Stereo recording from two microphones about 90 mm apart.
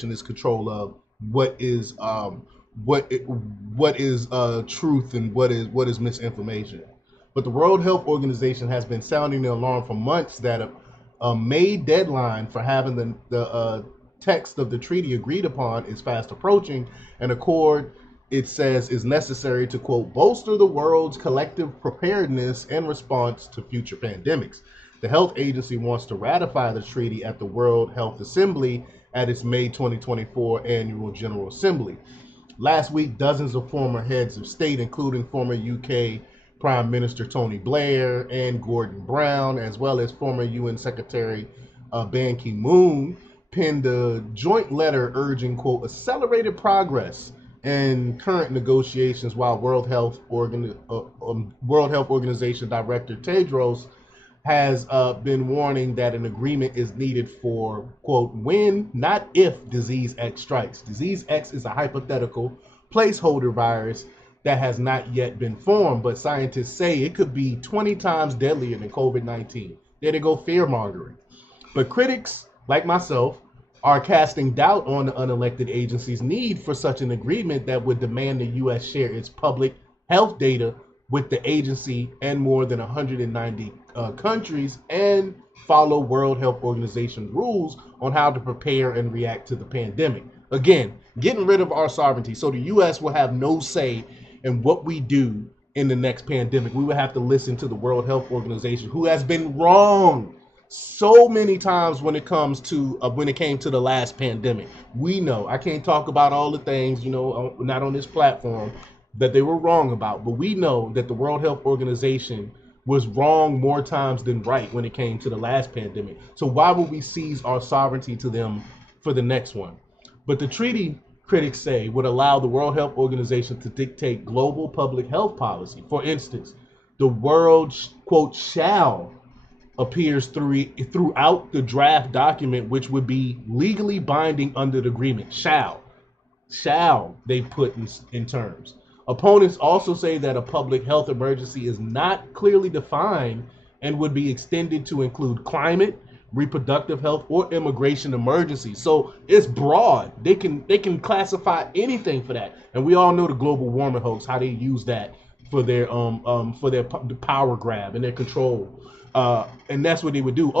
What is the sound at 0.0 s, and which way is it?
A man's voice, 5° right (ahead or behind).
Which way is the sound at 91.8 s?
5° right (ahead or behind).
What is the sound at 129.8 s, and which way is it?
Speech, 20° right (ahead or behind).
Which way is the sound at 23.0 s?
20° right (ahead or behind).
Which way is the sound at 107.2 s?
20° right (ahead or behind).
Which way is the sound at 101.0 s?
25° right (ahead or behind).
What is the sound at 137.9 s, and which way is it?
Speech, 20° right (ahead or behind).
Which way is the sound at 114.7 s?
20° right (ahead or behind).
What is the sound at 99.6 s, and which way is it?
Speech, 30° right (ahead or behind).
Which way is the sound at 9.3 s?
30° right (ahead or behind).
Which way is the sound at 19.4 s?
25° right (ahead or behind).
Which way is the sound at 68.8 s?
20° right (ahead or behind).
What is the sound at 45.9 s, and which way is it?
Speech, 20° right (ahead or behind).